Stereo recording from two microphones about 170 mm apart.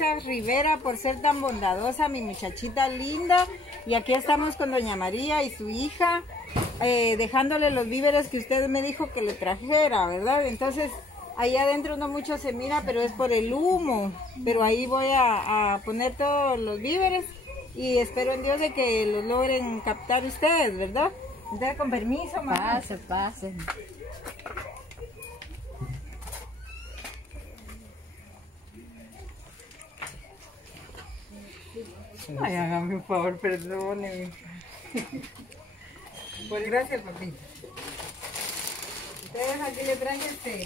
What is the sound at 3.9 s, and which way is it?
Speech, 30° left (ahead or behind).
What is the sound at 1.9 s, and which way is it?
Speech, 30° left (ahead or behind).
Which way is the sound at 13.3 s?
40° left (ahead or behind).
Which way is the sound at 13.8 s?
20° left (ahead or behind).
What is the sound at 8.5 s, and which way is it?
Speech, 35° left (ahead or behind).